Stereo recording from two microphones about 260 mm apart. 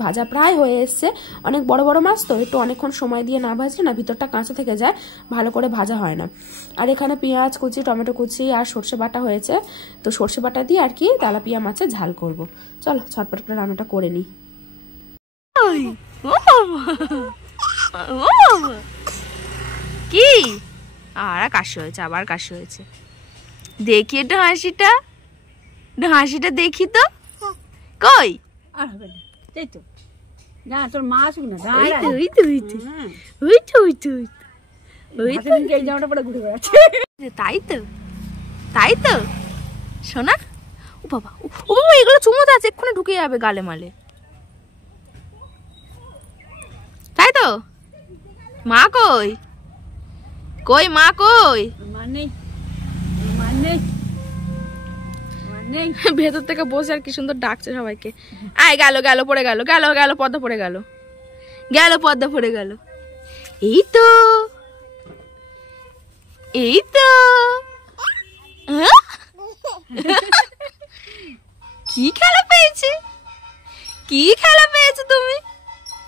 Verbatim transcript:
ভাজা প্রায় হয়ে এসছে। অনেক বড় বড় মাছ তো একটু অনেকক্ষণ সময় দিয়ে না ভাজলে না ভিতরটা কাঁচা থেকে যায়, ভালো করে ভাজা হয় না। আর এখানে পেঁয়াজ কুচি, টমেটো কুচি আর সর্ষে বাটা হয়েছে, তো সর্ষে বাটা দিয়ে আর কি তেলাপিয়া মাছের ঝাল করব। চলো ছটপট করে রান্নাটা করে নিই। কি আর কাশি হয়েছে, আবার কাশি হয়েছে। দেখি একটু হাসিটা, হাসিটা দেখি তো। কই আর হবে না, তাই তো না তোর মা আসুক না। ওই তো ওই তো ওই তো ওই তো ওই তো ওই তো এই জামাটা পরে ঘুরে বেড়াচ্ছে। তাই তো তাই তো শোনা। ও বাবা ও বাবা এগুলো চুমোতে আছে, এক্ষুনি ঢুকে যাবে গালে মালে। তাই তো মা কই কই মা কই? মানে মানে ভেতর থেকে বসে আর কি সুন্দর ডাকছে সবাইকে। আয় গেল গেল পড়ে গেল গেল গেল পদ্মা পড়ে গেল গেল পদ্মা পড়ে গেল। এই তো এই তো কি খেলা পেয়েছে, কি খেলা পেয়েছো তুমি?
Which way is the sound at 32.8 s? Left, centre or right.
Right.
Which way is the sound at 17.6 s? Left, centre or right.
Centre.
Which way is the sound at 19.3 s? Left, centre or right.
Left.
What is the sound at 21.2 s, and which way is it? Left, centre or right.
Speech, centre.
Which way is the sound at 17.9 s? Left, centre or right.
Centre.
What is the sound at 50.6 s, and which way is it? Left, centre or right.
Speech, centre.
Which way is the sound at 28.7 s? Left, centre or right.
Centre.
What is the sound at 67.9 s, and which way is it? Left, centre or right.
Hiccup, centre.